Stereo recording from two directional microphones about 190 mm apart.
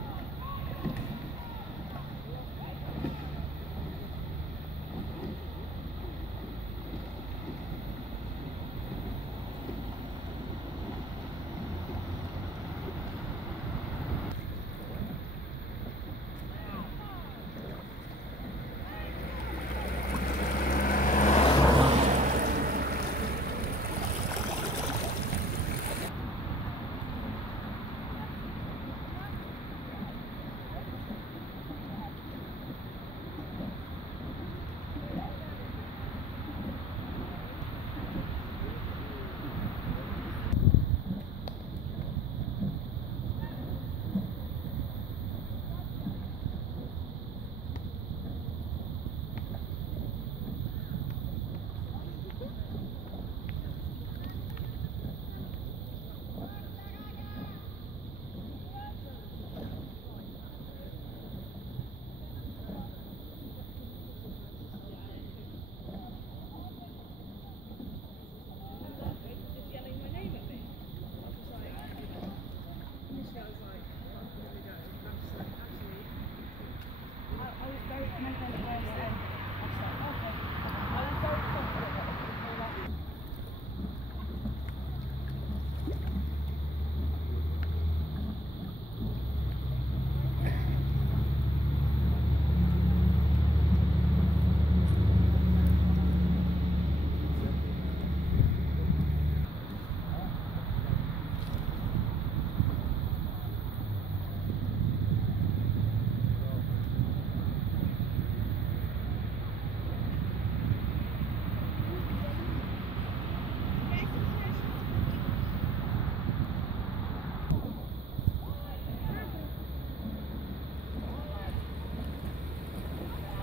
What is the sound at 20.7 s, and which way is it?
Vehicle, 45° left (ahead or behind).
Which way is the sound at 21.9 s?
35° right (ahead or behind).